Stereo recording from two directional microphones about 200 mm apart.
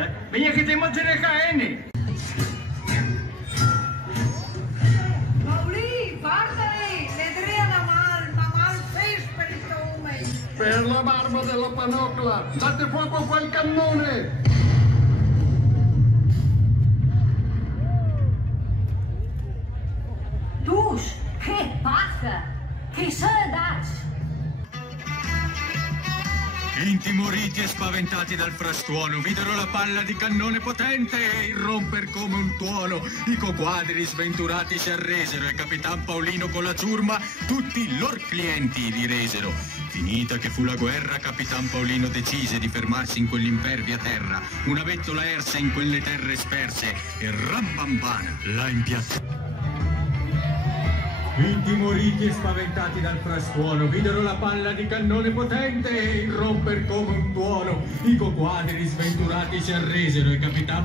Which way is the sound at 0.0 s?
30° left (ahead or behind).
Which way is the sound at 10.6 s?
35° left (ahead or behind).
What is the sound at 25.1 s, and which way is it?
Speech, 40° right (ahead or behind).